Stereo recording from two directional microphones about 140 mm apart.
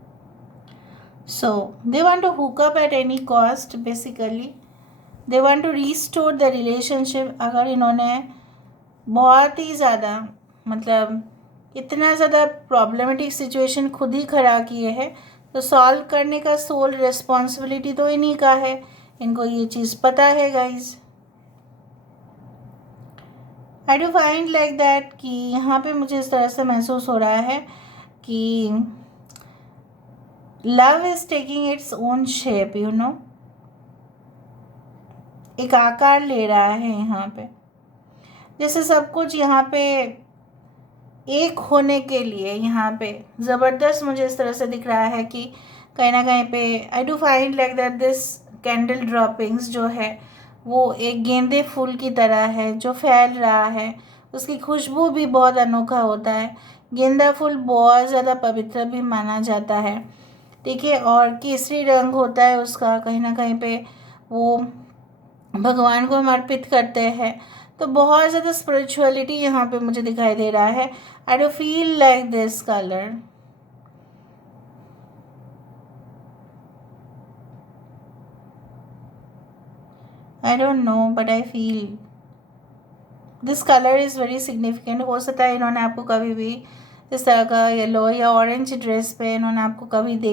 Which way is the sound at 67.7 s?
40° right (ahead or behind).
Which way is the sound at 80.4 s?
35° right (ahead or behind).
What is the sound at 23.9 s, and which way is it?
A woman's voice, 35° right (ahead or behind).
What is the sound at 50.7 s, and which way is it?
Speech, 30° right (ahead or behind).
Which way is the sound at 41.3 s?
40° right (ahead or behind).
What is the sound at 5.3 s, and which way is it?
A woman's voice, 45° right (ahead or behind).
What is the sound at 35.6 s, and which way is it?
A woman's voice, 40° right (ahead or behind).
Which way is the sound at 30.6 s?
35° right (ahead or behind).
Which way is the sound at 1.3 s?
40° right (ahead or behind).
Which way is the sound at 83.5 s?
35° right (ahead or behind).